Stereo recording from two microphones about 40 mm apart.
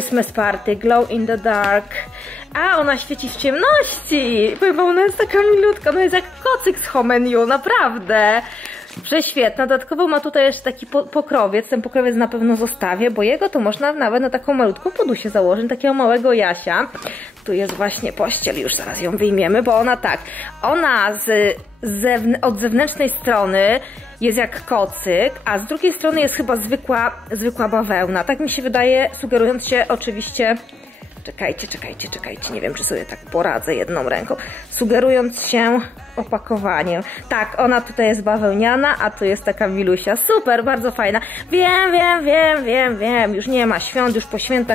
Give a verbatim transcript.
Christmas Party, Glow in the Dark. A, ona świeci w ciemności. Powiem wam, ona jest taka milutka, ona jest jak kocyk z Homeniu, naprawdę. Prześwietna. Dodatkowo ma tutaj jeszcze taki po pokrowiec. Ten pokrowiec na pewno zostawię, bo jego to można nawet na taką malutką podusię założyć, takiego małego Jasia. Tu jest właśnie pościel, już zaraz ją wyjmiemy, bo ona tak, ona z zewn od zewnętrznej strony jest jak kocyk, a z drugiej strony jest chyba zwykła, zwykła bawełna. Tak mi się wydaje, sugerując się oczywiście... Czekajcie, czekajcie, czekajcie, nie wiem, czy sobie tak poradzę jedną ręką. Sugerując się opakowaniem. Tak, ona tutaj jest bawełniana, a tu jest taka milusia. Super, bardzo fajna. Wiem, wiem, wiem, wiem, wiem. Już nie ma świąt, już po świętach.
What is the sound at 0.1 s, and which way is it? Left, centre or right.
Speech, centre.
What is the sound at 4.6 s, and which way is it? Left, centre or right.
Speech, left.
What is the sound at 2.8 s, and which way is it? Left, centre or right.
Speech, left.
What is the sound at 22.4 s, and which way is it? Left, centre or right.
Speech, left.